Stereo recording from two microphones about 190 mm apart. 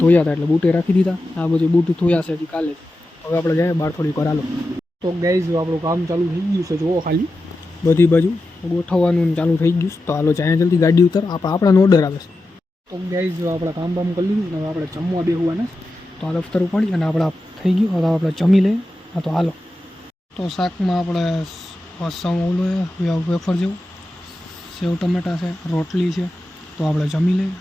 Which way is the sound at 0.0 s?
5° left (ahead or behind).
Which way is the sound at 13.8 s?
25° right (ahead or behind).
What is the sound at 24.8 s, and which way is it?
Speech, centre (ahead or behind).